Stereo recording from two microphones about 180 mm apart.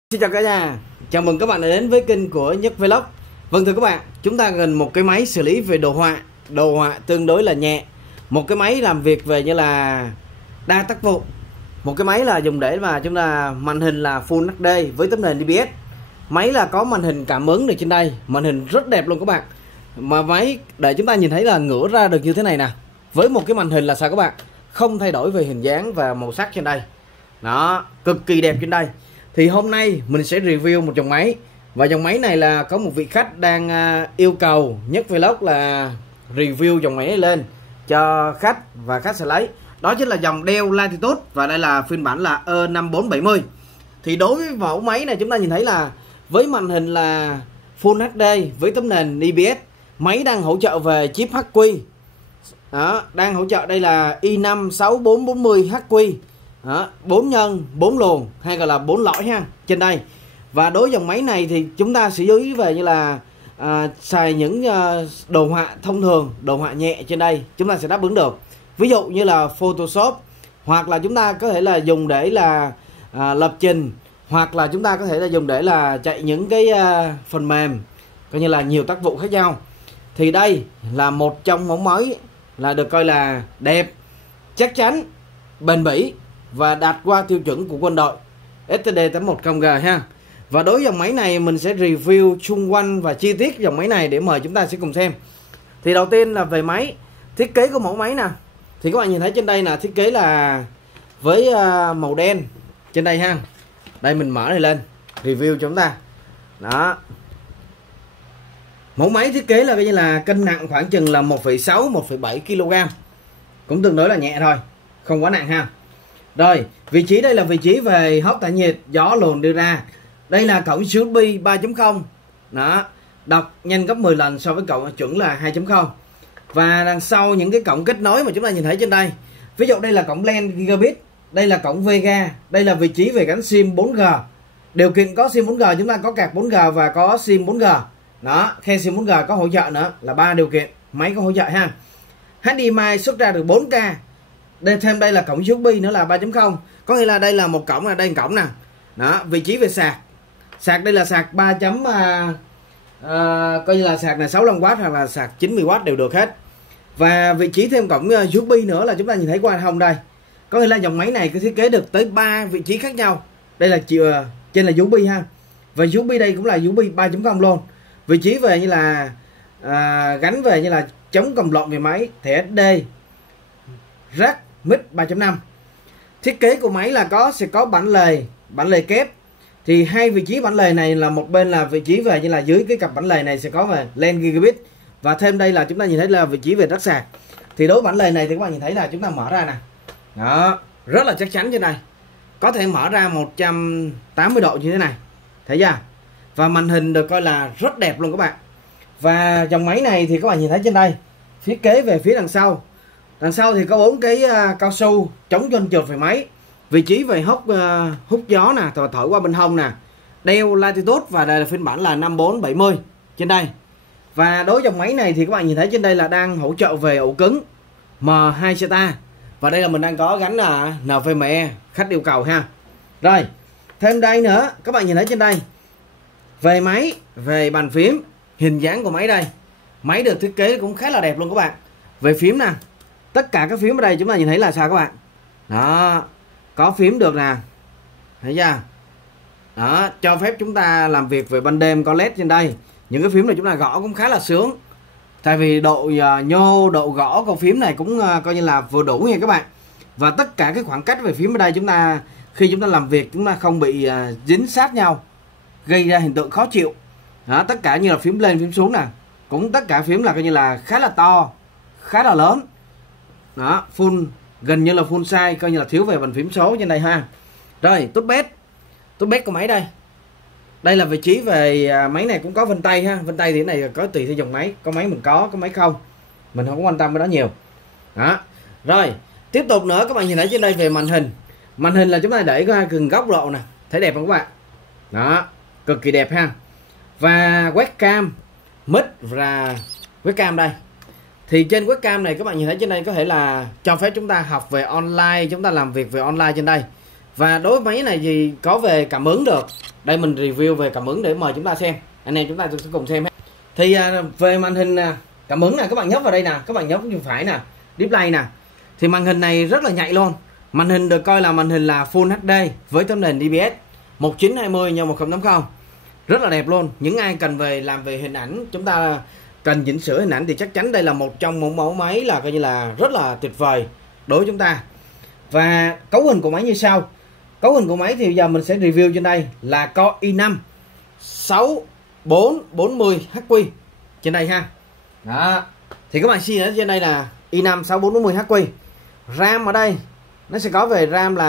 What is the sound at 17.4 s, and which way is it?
Speech, 35° left (ahead or behind).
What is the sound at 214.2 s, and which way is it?
Speech, 70° left (ahead or behind).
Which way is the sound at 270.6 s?
55° left (ahead or behind).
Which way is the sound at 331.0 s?
35° left (ahead or behind).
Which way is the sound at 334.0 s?
45° left (ahead or behind).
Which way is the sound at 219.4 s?
45° left (ahead or behind).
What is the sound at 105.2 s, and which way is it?
Speech, 25° left (ahead or behind).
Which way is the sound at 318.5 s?
30° left (ahead or behind).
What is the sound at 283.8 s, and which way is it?
Speech, 70° left (ahead or behind).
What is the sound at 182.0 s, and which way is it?
Speech, 70° left (ahead or behind).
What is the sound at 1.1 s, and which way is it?
Speech, 45° left (ahead or behind).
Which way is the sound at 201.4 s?
70° left (ahead or behind).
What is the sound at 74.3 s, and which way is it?
A man's voice, 30° left (ahead or behind).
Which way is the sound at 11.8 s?
25° left (ahead or behind).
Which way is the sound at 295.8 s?
55° left (ahead or behind).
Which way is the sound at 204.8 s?
70° left (ahead or behind).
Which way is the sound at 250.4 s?
75° left (ahead or behind).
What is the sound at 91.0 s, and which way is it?
Speech, 45° left (ahead or behind).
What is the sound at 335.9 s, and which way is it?
Speech, 65° left (ahead or behind).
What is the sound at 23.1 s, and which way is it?
A man's voice, 40° left (ahead or behind).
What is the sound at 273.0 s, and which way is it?
Speech, 55° left (ahead or behind).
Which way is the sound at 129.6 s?
70° left (ahead or behind).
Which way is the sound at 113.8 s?
80° left.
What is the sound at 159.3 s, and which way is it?
Speech, 75° left (ahead or behind).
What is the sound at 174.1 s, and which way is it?
Speech, 70° left (ahead or behind).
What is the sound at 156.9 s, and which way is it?
Speech, 75° left (ahead or behind).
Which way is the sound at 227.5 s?
75° left (ahead or behind).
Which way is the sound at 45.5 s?
20° left (ahead or behind).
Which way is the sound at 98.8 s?
30° left (ahead or behind).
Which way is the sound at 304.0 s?
75° left (ahead or behind).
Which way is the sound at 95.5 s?
10° left (ahead or behind).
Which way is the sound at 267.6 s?
65° left (ahead or behind).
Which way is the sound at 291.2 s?
65° left (ahead or behind).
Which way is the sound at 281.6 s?
70° left (ahead or behind).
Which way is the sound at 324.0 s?
60° left (ahead or behind).